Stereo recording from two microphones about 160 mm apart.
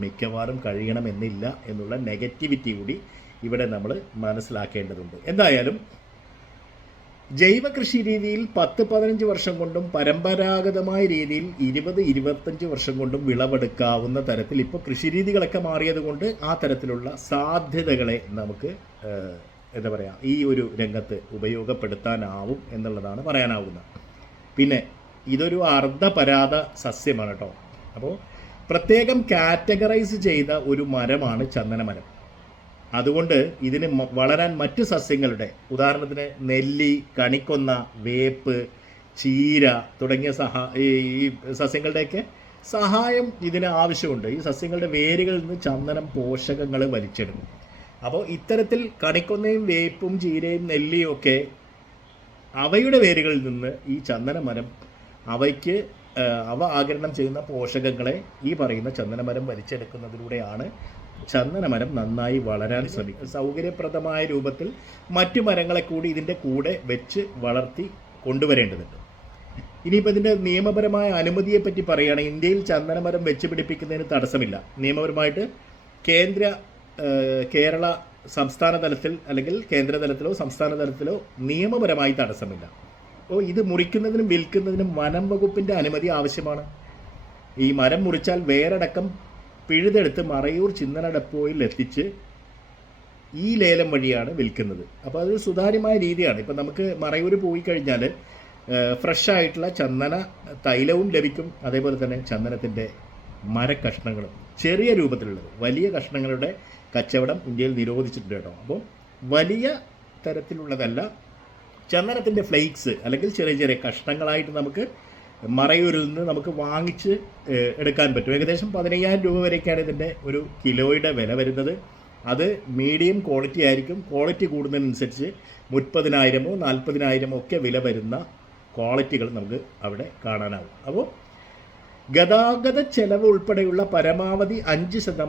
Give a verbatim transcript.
മിക്കവാറും കഴിയണമെന്നില്ല എന്നുള്ള നെഗറ്റിവിറ്റി കൂടി ഇവിടെ നമ്മൾ മനസ്സിലാക്കേണ്ടതുണ്ട്. എന്തായാലും ജൈവ കൃഷി രീതിയിൽ പത്ത് പതിനഞ്ച് വർഷം കൊണ്ടും പരമ്പരാഗതമായ രീതിയിൽ ഇരുപത് ഇരുപത്തഞ്ച് വർഷം കൊണ്ടും വിളവെടുക്കാവുന്ന തരത്തിൽ ഇപ്പോൾ കൃഷിരീതികളൊക്കെ മാറിയത് കൊണ്ട് ആ തരത്തിലുള്ള സാധ്യതകളെ നമുക്ക് എന്താ പറയുക ഈ ഒരു രംഗത്ത് ഉപയോഗപ്പെടുത്താനാവും എന്നുള്ളതാണ് പറയാനാവുന്നത്. പിന്നെ ഇതൊരു അർദ്ധപരാത സസ്യമാണ് കേട്ടോ. അപ്പോൾ പ്രത്യേകം കാറ്റഗറൈസ് ചെയ്ത ഒരു മരമാണ് ചന്ദനമരം. അതുകൊണ്ട് ഇതിന് വളരാൻ മറ്റ് സസ്യങ്ങളുടെ, ഉദാഹരണത്തിന് നെല്ലി, കണിക്കൊന്ന, വേപ്പ്, ചീര തുടങ്ങിയ സഹാ ഈ സസ്യങ്ങളുടെയൊക്കെ സഹായം ഇതിന് ആവശ്യമുണ്ട്. ഈ സസ്യങ്ങളുടെ വേരുകളിൽ നിന്ന് ചന്ദനം പോഷകങ്ങൾ വലിച്ചെടുക്കും. അപ്പോൾ ഇത്തരത്തിൽ കണിക്കൊന്നയും വേപ്പും ചീരയും നെല്ലിയും ഒക്കെ അവയുടെ വേരുകളിൽ നിന്ന് ഈ ചന്ദനമരം അവയ്ക്ക് അവ ആഗിരണം ചെയ്യുന്ന പോഷകങ്ങളെ ഈ പറയുന്ന ചന്ദനമരം വലിച്ചെടുക്കുന്നതിലൂടെയാണ് ചന്ദനമരം നന്നായി വളരാൻ ശ്രമിക്കും. സൗകര്യപ്രദമായ രൂപത്തിൽ മറ്റു മരങ്ങളെ കൂടി ഇതിൻ്റെ കൂടെ വെച്ച് വളർത്തി കൊണ്ടുവരേണ്ടതുണ്ട്. ഇനിയിപ്പോൾ ഇതിൻ്റെ നിയമപരമായ അനുമതിയെപ്പറ്റി പറയുകയാണെങ്കിൽ ഇന്ത്യയിൽ ചന്ദനമരം വെച്ച് പിടിപ്പിക്കുന്നതിന് തടസ്സമില്ല. നിയമപരമായിട്ട് കേന്ദ്ര കേരള സംസ്ഥാന തലത്തിൽ അല്ലെങ്കിൽ കേന്ദ്ര തലത്തിലോ സംസ്ഥാന തലത്തിലോ നിയമപരമായി തടസ്സമില്ല. അപ്പോൾ ഇത് മുറിക്കുന്നതിനും വിൽക്കുന്നതിനും വനം വകുപ്പിൻ്റെ അനുമതി ആവശ്യമാണ്. ഈ മരം മുറിച്ചാൽ വേരടക്കം പിഴുതെടുത്ത് മറയൂർ ചിന്നന ഡെപ്പോയിൽ എത്തിച്ച് ഈ ലേലം വഴിയാണ് വിൽക്കുന്നത്. അപ്പോൾ അതൊരു സുതാര്യമായ രീതിയാണ്. ഇപ്പം നമുക്ക് മറയൂർ പോയി കഴിഞ്ഞാൽ ഫ്രഷ് ആയിട്ടുള്ള ചന്ദന തൈലവും ലഭിക്കും, അതേപോലെ തന്നെ ചന്ദനത്തിൻ്റെ മരക്കഷ്ണങ്ങളും ചെറിയ രൂപത്തിലുള്ളത്. വലിയ കഷ്ണങ്ങളുടെ കച്ചവടം ഇന്ത്യയിൽ നിരോധിച്ചിട്ടുണ്ട് കേട്ടോ. അപ്പോൾ വലിയ തരത്തിലുള്ളതല്ല, ചന്ദനത്തിൻ്റെ ഫ്ലേക്സ് അല്ലെങ്കിൽ ചെറിയ ചെറിയ കഷ്ണങ്ങളായിട്ട് നമുക്ക് മറയൂരിൽ നിന്ന് നമുക്ക് വാങ്ങിച്ച് എടുക്കാൻ പറ്റും. ഏകദേശം പതിനയ്യായിരം രൂപ വരെയൊക്കെയാണ് ഇതിൻ്റെ ഒരു കിലോയുടെ വില വരുന്നത്. അത് മീഡിയം ക്വാളിറ്റി ആയിരിക്കും. ക്വാളിറ്റി കൂടുന്നതിനനുസരിച്ച് മുപ്പതിനായിരമോ നാൽപ്പതിനായിരമോ ഒക്കെ വില വരുന്ന ക്വാളിറ്റികൾ നമുക്ക് അവിടെ കാണാനാവും. അപ്പോൾ ഗതാഗത ചെലവ് ഉൾപ്പെടെയുള്ള പരമാവധി അഞ്ച് ശതമാനം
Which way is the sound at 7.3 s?
20° left (ahead or behind).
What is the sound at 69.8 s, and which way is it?
Speech, 20° left (ahead or behind).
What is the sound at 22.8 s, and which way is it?
A man's voice, 15° left (ahead or behind).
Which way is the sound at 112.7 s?
20° left (ahead or behind).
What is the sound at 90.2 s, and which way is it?
Speech, 15° left (ahead or behind).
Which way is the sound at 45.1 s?
20° left (ahead or behind).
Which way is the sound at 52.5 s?
20° left (ahead or behind).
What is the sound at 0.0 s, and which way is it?
Speech, 20° left (ahead or behind).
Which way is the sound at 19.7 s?
15° left (ahead or behind).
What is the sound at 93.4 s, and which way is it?
Speech, 20° left (ahead or behind).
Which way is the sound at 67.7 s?
20° left (ahead or behind).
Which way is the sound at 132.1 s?
20° left (ahead or behind).